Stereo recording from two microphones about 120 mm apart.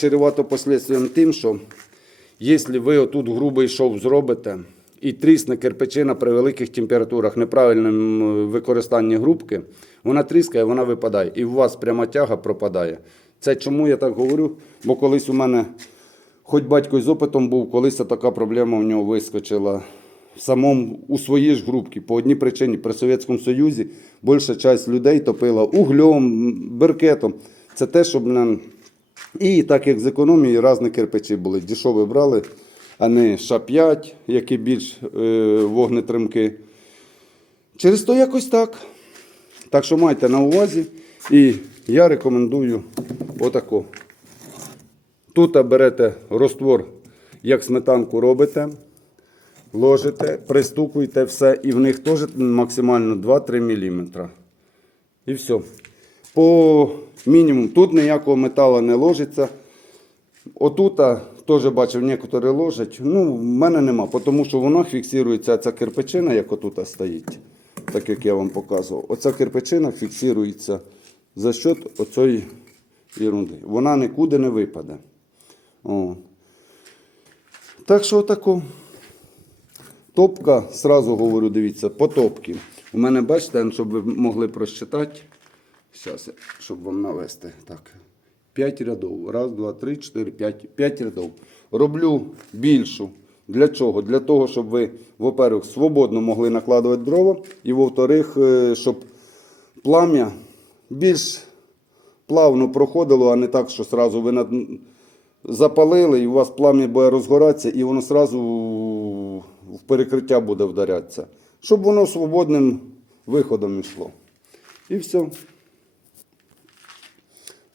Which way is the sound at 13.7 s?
15° left (ahead or behind).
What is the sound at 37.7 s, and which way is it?
Speech, 5° left (ahead or behind).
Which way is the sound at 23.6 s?
15° left (ahead or behind).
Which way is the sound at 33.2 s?
10° left (ahead or behind).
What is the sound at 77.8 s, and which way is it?
Speech, 10° left (ahead or behind).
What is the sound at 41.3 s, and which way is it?
A man's voice, 20° left (ahead or behind).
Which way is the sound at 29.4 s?
10° left (ahead or behind).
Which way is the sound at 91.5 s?
10° left (ahead or behind).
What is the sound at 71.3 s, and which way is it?
A man's voice, 25° left (ahead or behind).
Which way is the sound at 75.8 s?
30° left (ahead or behind).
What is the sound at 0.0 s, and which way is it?
Speech, centre (ahead or behind).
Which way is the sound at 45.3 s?
15° left (ahead or behind).